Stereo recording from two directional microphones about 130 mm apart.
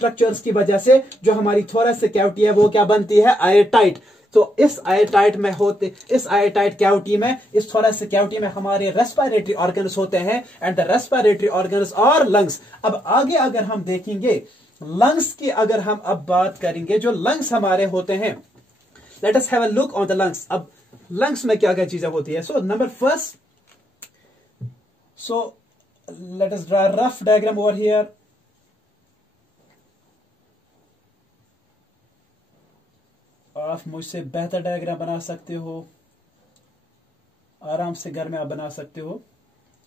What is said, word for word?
Structures की वजह से जो हमारी थोरेसिक कैविटी है वो क्या बनती है, एयरटाइट। तो इस एयरटाइट में होते इस एयरटाइट कैविटी में इस थोरेसिक कैविटी में हमारे रेस्पिरेटरी ऑर्गन्स होते हैं एंड द रेस्पिरेटरी ऑर्गन्स और लंग्स। अब आगे अगर हम देखेंगे लंग्स की, अगर हम अब बात करेंगे जो लंग्स हमारे होते हैं, let us have a look on the lungs. अब लंग्स में क्या क्या चीजें होती है। So number first, so let us draw rough diagram over here. आप मुझसे बेहतर डायग्राम बना सकते हो, आराम से घर में आप बना सकते हो।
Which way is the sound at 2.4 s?
40° left (ahead or behind).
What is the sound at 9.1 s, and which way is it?
Speech, 30° left (ahead or behind).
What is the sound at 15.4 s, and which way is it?
Speech, 25° left (ahead or behind).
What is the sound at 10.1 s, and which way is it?
Speech, 10° left (ahead or behind).